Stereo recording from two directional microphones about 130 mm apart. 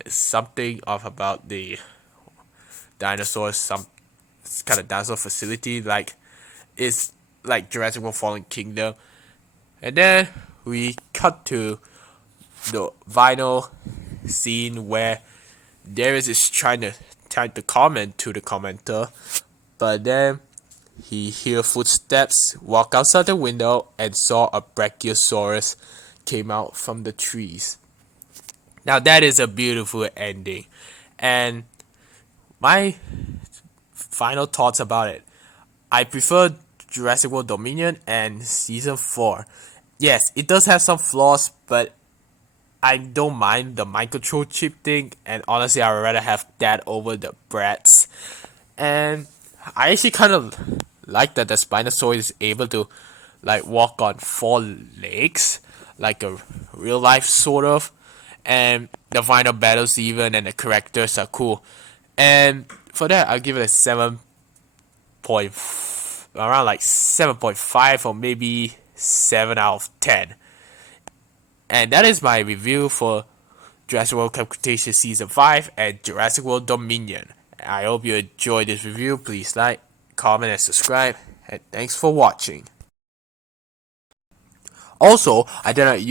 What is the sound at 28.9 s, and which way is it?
A man's voice, 10° right (ahead or behind).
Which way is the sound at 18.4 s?
25° right (ahead or behind).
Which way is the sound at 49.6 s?
20° right (ahead or behind).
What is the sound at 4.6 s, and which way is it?
Speech, 15° left (ahead or behind).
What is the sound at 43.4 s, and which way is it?
Speech, 25° right (ahead or behind).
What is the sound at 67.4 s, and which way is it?
Speech, 20° right (ahead or behind).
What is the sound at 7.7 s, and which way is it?
A man's voice, centre (ahead or behind).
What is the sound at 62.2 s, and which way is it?
Speech, 35° right (ahead or behind).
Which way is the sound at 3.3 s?
25° left (ahead or behind).